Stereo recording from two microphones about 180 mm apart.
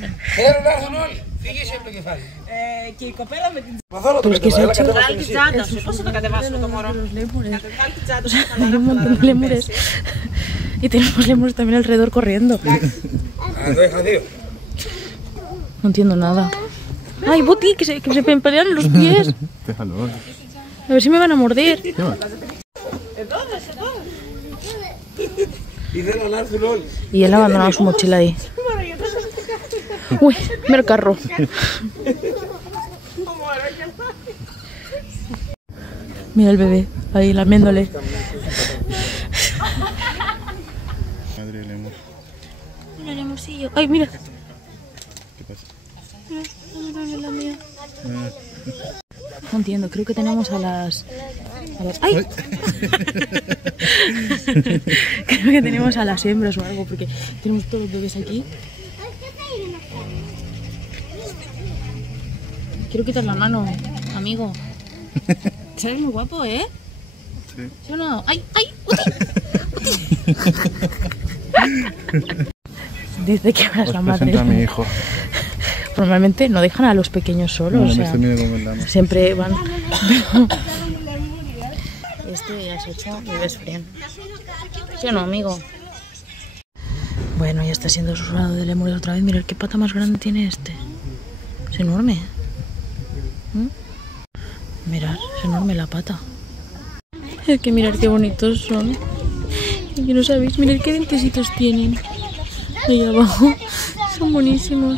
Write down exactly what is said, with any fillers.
Θέλω να έρθουν όλοι. Φύγησε από το κεφάλι. Ε, και η κοπέλα με την τσάντα. Πώς και σε έτσι. Βγάλει την τσάντα σου. Πώς θα το κατεβάσουμε το μωρό. Βγάλει την τσάντα σου. Y tenemos lémures también alrededor corriendo. No entiendo nada. Ay, Boti, que se, que se pelean los pies. A ver si me van a morder. Y él ha abandonado su mochila ahí. Uy, mira el carro. Mira el bebé ahí lamiéndole. Mira el lemusillo. Ay, mira. ¿Qué pasa? Mira, mira la mía. No entiendo, creo que tenemos a las... A las... ¡Ay! Creo que tenemos a las hembras o algo, porque tenemos todos los bebés aquí. Quiero quitar la mano, amigo. ¿Sabes muy guapo, eh? Sí. ¿Sí o no? ¡Ay! ¡Ay! ¡Uti! ¡Uti! Dice que ahora es la madre. Presenta a mi hijo. Normalmente no dejan a los pequeños solos. No, o sea, siempre van. Este ya es hecho mi best friend. ¿Sí o no, amigo? Bueno, ya está siendo susurrado de lémures otra vez. Mirad qué pata más grande tiene este. Es enorme. ¿Mm? Mirad, es enorme la pata. Es que mirad qué bonitos son. Y que no sabéis, mirad qué dientecitos tienen. Ahí abajo. Son buenísimos.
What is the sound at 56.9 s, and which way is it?
Speech, 30° left (ahead or behind).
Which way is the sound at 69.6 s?
15° left (ahead or behind).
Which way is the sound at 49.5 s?
5° right (ahead or behind).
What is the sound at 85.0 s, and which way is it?
Speech, 5° right (ahead or behind).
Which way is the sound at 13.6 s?
75° left (ahead or behind).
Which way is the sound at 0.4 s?
60° left (ahead or behind).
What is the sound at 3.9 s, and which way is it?
Speech, 15° left (ahead or behind).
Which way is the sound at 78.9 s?
10° left (ahead or behind).